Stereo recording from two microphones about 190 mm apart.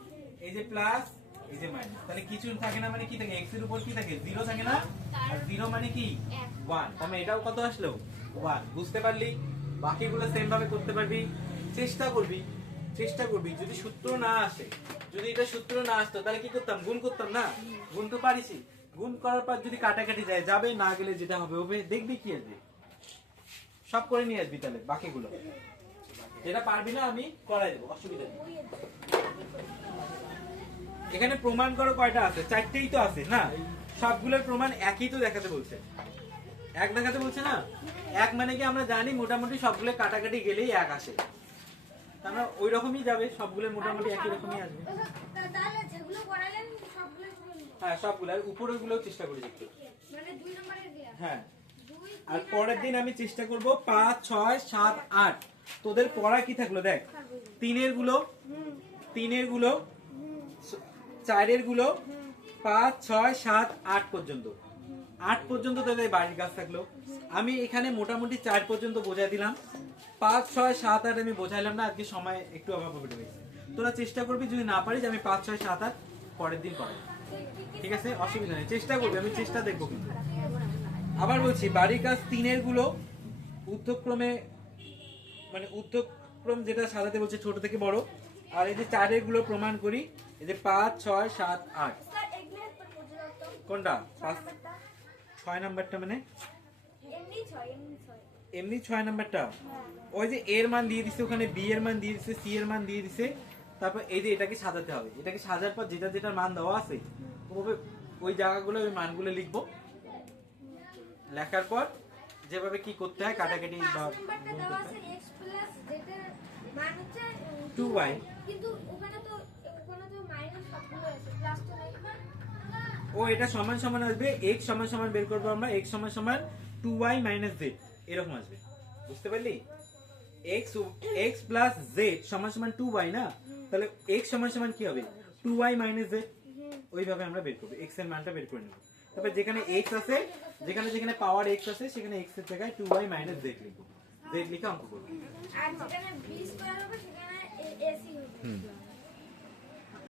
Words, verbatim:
এই যে প্লাস এই যে মাইনাস, তাহলে কিছু থাকে না মানে কি থাকে, x এর উপর কি থাকে, জিরো থাকে না, আর জিরো মানে কি ওয়ান, তাহলে এটাও কত আসলো ওয়ান। বুঝতে পারলি? বাকিগুলো সেম ভাবে করতে পারবি, চেষ্টা করবি চেষ্টা করবি যদি সূত্র না আসে, যদি এটা সূত্র না আসতো তাহলে কি করতাম, গুণ করতাম না, গুণ তো পারিছি, গুণ করার পর যদি কাটাকাটি যায় যাবে, না গেলে যেটা হবে হবে, দেখবি কি আসবে, সব করে নিয়ে আসবি। তাহলে বাকিগুলো যেটা পারবি না আমি করাই দেবো, অসুবিধা নেই। এখানে প্রমাণ করো কয়টা আছে, চারটেই তো আছে না, সবগুলোর প্রমাণ একই তো দেখাতে বলছে, এক দেখাতে বলছে না, এক মানে কি আমরা জানি মোটামুটি সবগুলো কাটাকাটি গেলেই এক আসে, আমরা ওই রকমই যাবে, সবগুলো মোটামুটি একই রকমই আসবে। হ্যাঁ সবগুলো, আর উপরের গুলো চেষ্টা করি দেখতে। হ্যাঁ আর পরের দিন আমি চেষ্টা করব পাঁচ ছয় সাত আট, তোদের পড়া কি থাকলো দেখ, তিনের গুলো, তিনের গুলো, চারের গুলো, পাঁচ ছয় সাত আট পর্যন্ত, আট পর্যন্ত তোদের বাড়ির কাজ থাকলো। আমি এখানে মোটামুটি চার পর্যন্ত বোঝাই দিলাম, পাঁচ ছয় সাত আট আমি বোঝাইলাম না, আজকে সময় একটু অভাব হবে। তোরা চেষ্টা করবি, যদি না পারিস আমি পাঁচ ছয় সাত আট পরের দিন করাই, ঠিক আছে, অসুবিধা নেই, চেষ্টা করবি, আমি চেষ্টা দেখবো। কিন্তু আবার বলছি বাড়ির কাজ তিনের গুলো ঊর্ধ্বক্রমে, মানে ঊর্ধ্বক্রম যেটা সাজাতে বলছে ছোট থেকে বড়, আর এই যে চারের গুলো প্রমাণ করি, এই যে পাঁচ ছয় সাত আট, কোনটা ছয় নাম্বারটা, মানে এমনি ছয় নাম্বারটা, ওই যে এর মান দিয়ে দিছে, ওখানে বি এর মান দিয়ে দিছে, সি এর মান দিয়ে দিছে, তারপর এই যে এটাকে সাজাতে হবে, এটাকে সাজার পর যেটা যেটা মান দেওয়া আছে ওই জায়গাগুলো ওই মানগুলো লিখবো, লেখার পর যেভাবে কি করতে হয় কাটাকাটি বা টু ওয়াই, ও এটা সমান সমান আসবে, x সমান সমান বের করবো আমরা, x সমান সমান টু ওয়াই মাইনাস জেড এরকম আসবে, বুঝতে পারলি? x x প্লাস জেড সমান সমান টু ওয়াই না, তাহলে x সমান সমান কি হবে, টু ওয়াই মাইনাস জেড, ওইভাবে আমরা বের করবো, x এর মানটা বের করে নেব। তারপর যেখানে x আছে, যেখানে যেখানে পাওয়ার x আছে সেখানে x এর জায়গায় টু ওয়াই মাইনাস জেড লিখবো, জেড লিখে অঙ্ক করবো। আর যেখানে b স্কয়ার হবে সেখানে ac হবে।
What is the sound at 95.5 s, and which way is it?
Speech, centre (ahead or behind).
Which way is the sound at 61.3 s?
Centre (ahead or behind).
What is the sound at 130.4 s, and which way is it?
Speech, centre (ahead or behind).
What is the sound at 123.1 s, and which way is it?
Speech, 10° left (ahead or behind).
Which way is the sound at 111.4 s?
5° left (ahead or behind).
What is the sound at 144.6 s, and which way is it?
Speech, 15° left (ahead or behind).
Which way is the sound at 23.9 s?
Centre (ahead or behind).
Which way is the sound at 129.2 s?
5° left (ahead or behind).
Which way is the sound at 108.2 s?
5° left (ahead or behind).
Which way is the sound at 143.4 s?
15° left (ahead or behind).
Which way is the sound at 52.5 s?
40° left (ahead or behind).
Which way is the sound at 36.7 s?
5° right (ahead or behind).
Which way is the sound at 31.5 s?
10° left (ahead or behind).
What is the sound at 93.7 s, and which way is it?
Speech, 5° left (ahead or behind).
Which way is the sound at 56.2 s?
10° left (ahead or behind).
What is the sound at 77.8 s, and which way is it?
Speech, 5° left (ahead or behind).